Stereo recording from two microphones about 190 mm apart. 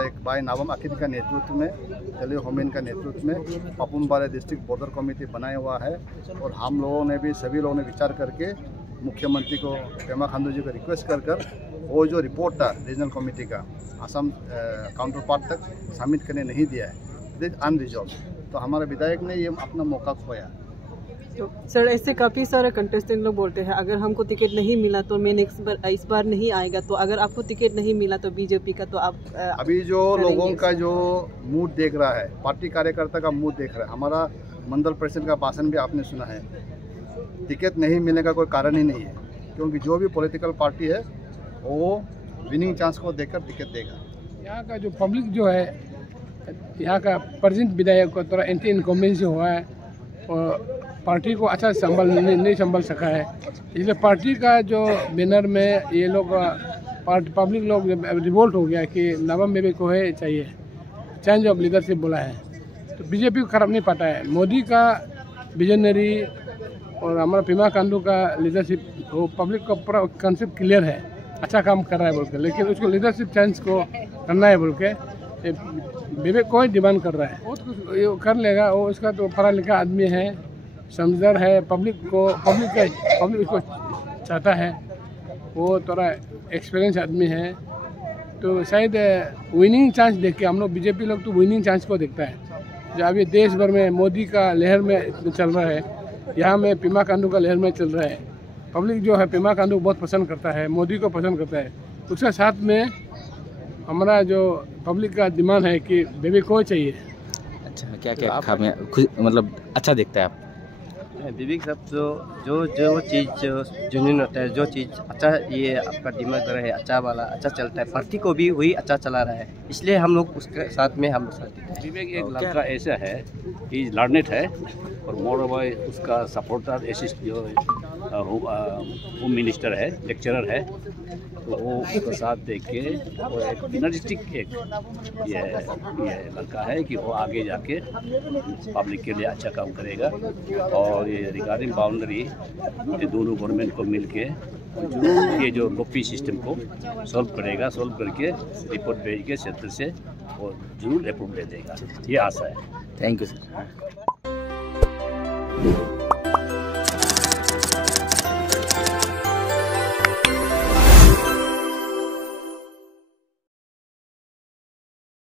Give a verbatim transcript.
भाई नावम अकीद का नेतृत्व में, जलील होमेन का नेतृत्व में पापुम-बारे डिस्ट्रिक्ट बॉर्डर कमेटी बनाया हुआ है और हम लोगों ने भी सभी लोगों ने विचार करके मुख्यमंत्री को पेमा खांडू जी को रिक्वेस्ट कर कर वो जो रिपोर्ट था रीजनल कमेटी का असम काउंटर पार्ट तक सबमिट करने नहीं दिया है, इट अनरिजॉल्व। तो हमारे विधायक ने ये अपना मौका खोया। तो सर ऐसे काफ़ी सारे कंटेस्टेंट लोग बोलते हैं अगर हमको टिकट नहीं मिला तो मैं नेक्स्ट बार इस बार नहीं आएगा, तो अगर आपको टिकट नहीं मिला तो बीजेपी का तो आप आ, अभी जो लोगों का जो मूड देख रहा है, पार्टी कार्यकर्ता का मूड देख रहा है, हमारा मंडल प्रेसिडेंट का भाषण भी आपने सुना है, टिकट नहीं मिलने का कोई कारण ही नहीं है, क्योंकि जो भी पॉलिटिकल पार्टी है वो विनिंग चांस को देखकर टिकट देगा। यहाँ का जो पब्लिक जो है, यहाँ का प्रेजेंट विधायक को थोड़ा एंटी इनकम्बेंसी हुआ है और पार्टी को अच्छा संभाल नहीं, नहीं संभाल सका है, इसलिए पार्टी का जो बैनर में ये लोग पब्लिक लोग रिवोल्ट हो गया कि नवम बेबी को है चाहिए, चेंज ऑफ लीडरशिप बोला है। तो बीजेपी को खराब नहीं पाता है, मोदी का विजनरी और हमारा पेमा खांडू का लीडरशिप वो पब्लिक का पूरा कंसेप्ट क्लियर है, अच्छा काम कर रहा है बोल के, लेकिन उसको लीडरशिप चेंज को करना है बोल के विवेक को ही डिमांड कर रहा है, वो कर लेगा। वो उसका तो पढ़ा लिखा आदमी है, समझदार है, पब्लिक को पब्लिक का पब्लिक उसको चाहता है, वो थोड़ा एक्सपीरियंस आदमी है, तो शायद विनिंग चांस देख के हम लोग बीजेपी लोग तो विनिंग चांस को देखता है। जो अभी देश भर में मोदी का लहर में चल रहा है, यहाँ में पेमा खांडू का लहर में चल रहा है, पब्लिक जो है पेमा खांडू बहुत पसंद करता है, मोदी को पसंद करता है, उसके साथ में हमारा जो पब्लिक का डिमांड है कि बेबी को चाहिए। अच्छा, क्या क्या तो खामियां मतलब अच्छा दिखता है आप? विवेक साहब जो जो जो चीज़ जुनून होता है, जो चीज़ अच्छा ये आपका दिमाग कर रहा है, अच्छा वाला अच्छा चलता है, पार्टी को भी वही अच्छा चला रहा है, इसलिए हम लोग उसके साथ में हम साथ। विवेक एक लड़का ऐसा है कि लर्नेड है और मोर ओवर उसका सपोर्टर असिस्ट जो होम मिनिस्टर है, लेक्चरर है, तो वो उसके साथ देख के वो एक एनर्जेटिक एक ये ये लड़का है कि वो आगे जाके पब्लिक के लिए अच्छा काम करेगा। और ये रिगार्डिंग बाउंड्री ये दोनों गवर्नमेंट को मिलके जरूर ये जो लोपी सिस्टम को सॉल्व करेगा, सॉल्व करके रिपोर्ट भेज के सेंटर से वो जरूर अप्रूव दे देगा, ये आशा है। Thank you sir.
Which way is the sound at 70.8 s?
5° left (ahead or behind).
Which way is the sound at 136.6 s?
Centre (ahead or behind).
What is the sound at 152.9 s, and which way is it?
Speech, 15° left (ahead or behind).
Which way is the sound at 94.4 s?
Centre (ahead or behind).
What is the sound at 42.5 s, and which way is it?
Speech, 5° left (ahead or behind).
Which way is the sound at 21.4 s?
15° right (ahead or behind).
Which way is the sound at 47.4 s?
5° left (ahead or behind).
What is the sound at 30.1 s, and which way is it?
Speech, 15° right (ahead or behind).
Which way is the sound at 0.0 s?
10° left (ahead or behind).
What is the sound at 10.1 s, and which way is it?
Speech, 10° left (ahead or behind).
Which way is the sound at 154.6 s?
Centre (ahead or behind).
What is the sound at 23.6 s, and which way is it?
Speech, 15° right (ahead or behind).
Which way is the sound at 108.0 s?
25° left (ahead or behind).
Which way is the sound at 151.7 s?
20° left (ahead or behind).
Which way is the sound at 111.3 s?
Centre (ahead or behind).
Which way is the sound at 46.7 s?
5° left (ahead or behind).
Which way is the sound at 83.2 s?
5° left (ahead or behind).